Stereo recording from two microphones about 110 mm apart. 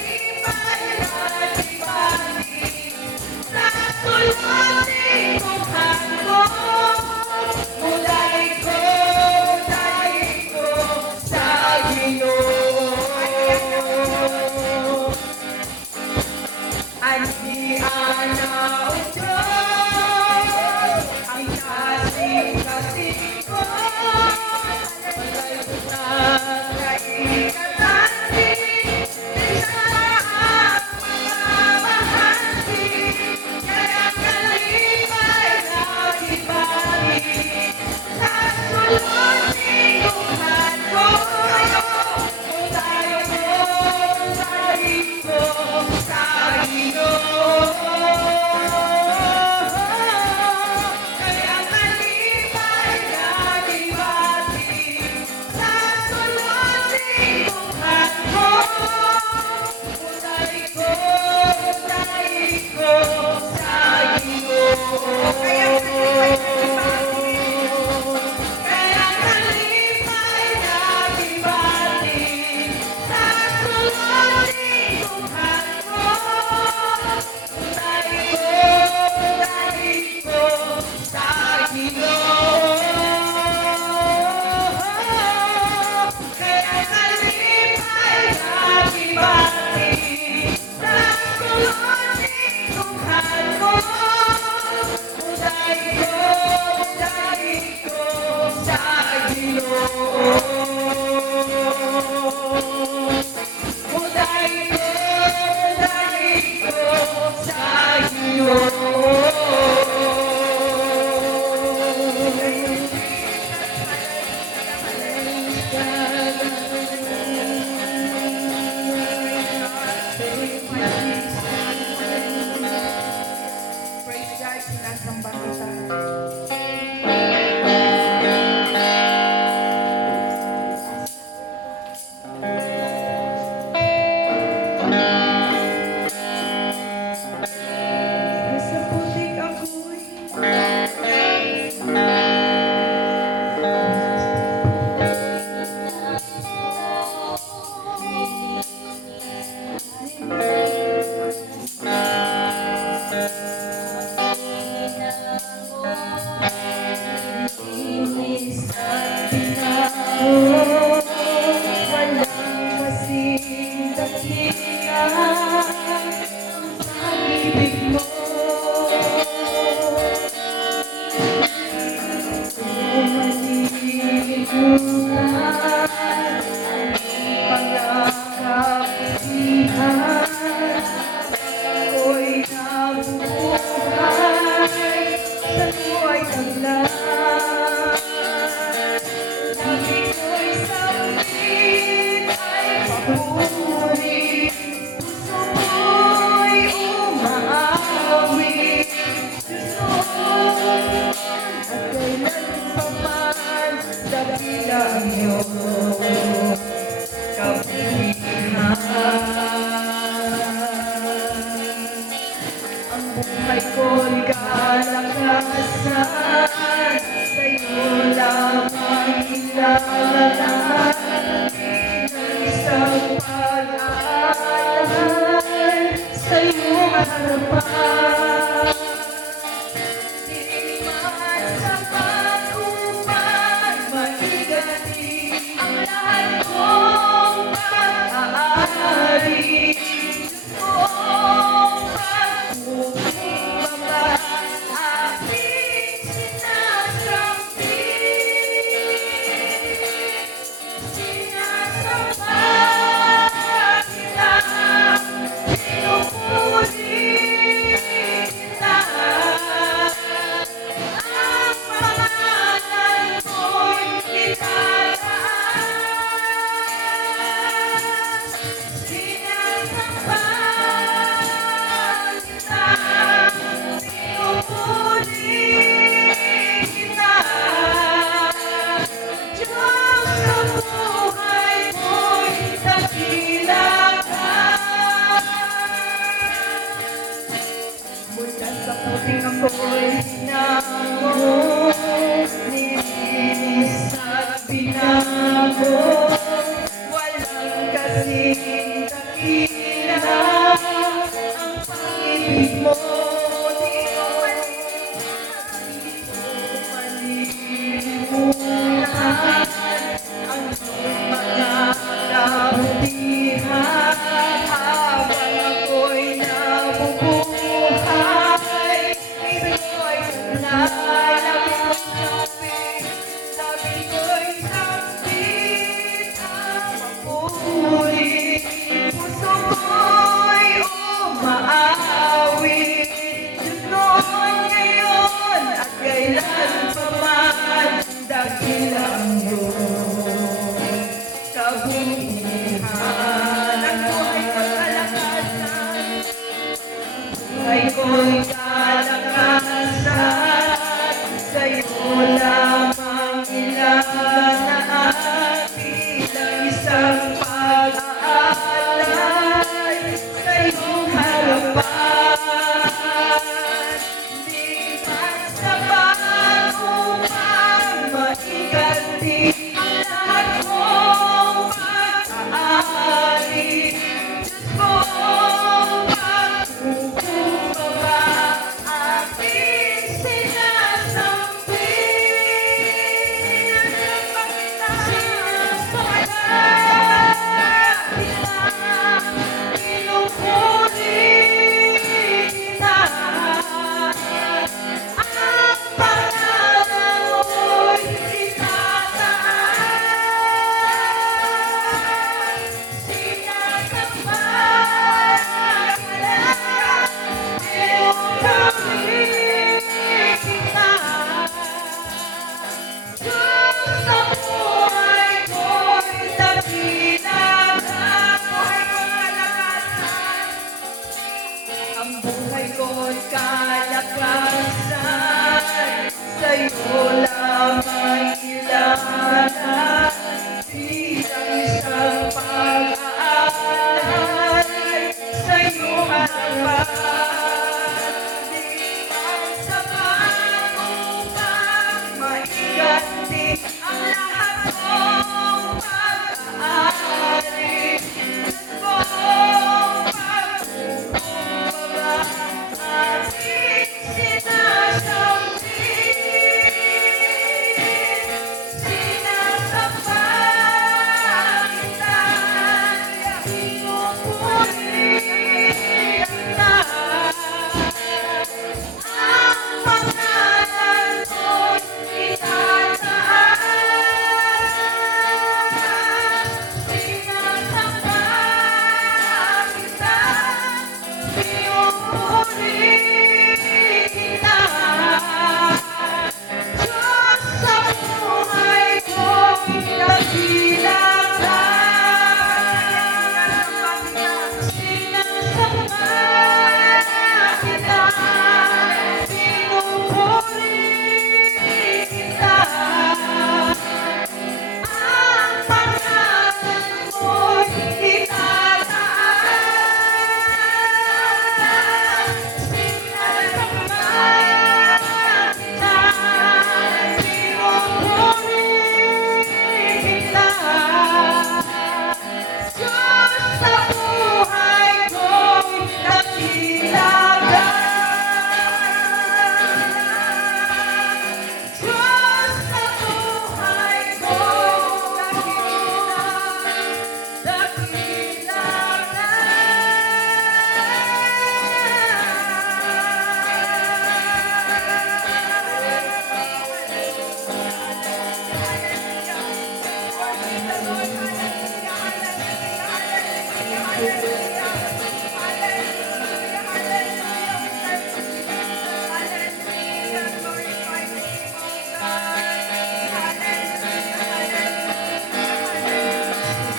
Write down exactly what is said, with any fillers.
Mula sa puting ako'y nilinis at binago. Walang kasing dakila ang pag-ibig mo. Di ko malilimutan ang mga kabutihan. Habang ako'y nabubuhay, ibig ko'y nananapit ko'y sapit, sabi ko'y sapit ang mapulit. Puso ko'y umaawit, Diyos noon, ngayon at kailan pa man, dakila ang iyong kabutihan. Ay ko'y kalakasan, sa'yo lamang ilanaan, bilang isang pag-aalay sa iyong harapan. Di basta bago pang maiganti ang lahat mong pag-aali. Diyos ko, kalakasan, sa'yo lamang ilangan, bilang isang pag-aalay sa iyong harapan. Di basta bago pang maiganti ang lahat mong pag-aali.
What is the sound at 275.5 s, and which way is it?
Music, 30° left (ahead or behind).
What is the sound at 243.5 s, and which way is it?
Music, 35° left (ahead or behind).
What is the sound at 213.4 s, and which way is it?
Music, 35° left (ahead or behind).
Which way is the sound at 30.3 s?
25° left (ahead or behind).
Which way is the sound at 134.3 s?
40° left (ahead or behind).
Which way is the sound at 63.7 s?
25° left (ahead or behind).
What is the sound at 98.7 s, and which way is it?
Music, 25° left (ahead or behind).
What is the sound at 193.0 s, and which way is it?
Music, 35° left (ahead or behind).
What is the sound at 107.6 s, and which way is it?
Music, 25° left (ahead or behind).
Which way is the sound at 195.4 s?
40° left (ahead or behind).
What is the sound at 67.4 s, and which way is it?
Music, 35° left (ahead or behind).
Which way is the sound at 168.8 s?
40° left (ahead or behind).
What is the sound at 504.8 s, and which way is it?
Music, 30° left (ahead or behind).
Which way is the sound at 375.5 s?
35° left (ahead or behind).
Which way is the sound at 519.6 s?
25° left (ahead or behind).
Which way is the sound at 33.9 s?
30° left (ahead or behind).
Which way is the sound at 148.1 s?
50° left (ahead or behind).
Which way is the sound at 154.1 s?
35° left (ahead or behind).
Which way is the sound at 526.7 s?
30° left (ahead or behind).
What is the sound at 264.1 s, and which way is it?
Music, 35° left (ahead or behind).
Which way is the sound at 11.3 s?
25° left (ahead or behind).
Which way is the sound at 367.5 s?
30° left (ahead or behind).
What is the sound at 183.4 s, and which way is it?
Music, 40° left (ahead or behind).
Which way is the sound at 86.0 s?
25° left (ahead or behind).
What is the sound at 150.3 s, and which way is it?
Music, 35° left (ahead or behind).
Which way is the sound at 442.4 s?
30° left (ahead or behind).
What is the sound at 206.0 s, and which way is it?
Music, 35° left (ahead or behind).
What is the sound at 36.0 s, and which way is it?
Music, 25° left (ahead or behind).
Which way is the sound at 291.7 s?
40° left (ahead or behind).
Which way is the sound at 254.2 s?
30° left (ahead or behind).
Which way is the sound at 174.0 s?
40° left (ahead or behind).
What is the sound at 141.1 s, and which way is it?
Music, 40° left (ahead or behind).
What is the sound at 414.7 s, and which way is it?
Choir, 30° left (ahead or behind).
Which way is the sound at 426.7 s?
35° left (ahead or behind).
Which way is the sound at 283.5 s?
25° left (ahead or behind).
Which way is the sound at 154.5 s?
60° left (ahead or behind).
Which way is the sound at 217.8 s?
35° left (ahead or behind).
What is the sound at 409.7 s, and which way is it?
Music, 35° left (ahead or behind).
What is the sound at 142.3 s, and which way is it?
Tick-tock, 55° left (ahead or behind).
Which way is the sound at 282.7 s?
30° left (ahead or behind).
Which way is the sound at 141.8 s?
40° left (ahead or behind).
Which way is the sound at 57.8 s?
25° left (ahead or behind).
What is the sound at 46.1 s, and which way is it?
Music, 25° left (ahead or behind).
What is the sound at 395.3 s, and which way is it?
Music, 30° left (ahead or behind).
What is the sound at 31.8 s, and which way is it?
Music, 25° left (ahead or behind).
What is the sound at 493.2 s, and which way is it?
Music, 25° left (ahead or behind).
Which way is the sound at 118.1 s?
40° left (ahead or behind).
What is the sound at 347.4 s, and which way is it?
Music, 30° left (ahead or behind).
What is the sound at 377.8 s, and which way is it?
Music, 30° left (ahead or behind).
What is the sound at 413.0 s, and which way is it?
Music, 35° left (ahead or behind).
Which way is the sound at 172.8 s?
50° left (ahead or behind).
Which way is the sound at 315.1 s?
40° left (ahead or behind).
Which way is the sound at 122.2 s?
45° left (ahead or behind).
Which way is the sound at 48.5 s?
35° left (ahead or behind).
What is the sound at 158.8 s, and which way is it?
Music, 50° left (ahead or behind).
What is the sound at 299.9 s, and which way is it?
Music, 25° left (ahead or behind).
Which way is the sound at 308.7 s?
35° left (ahead or behind).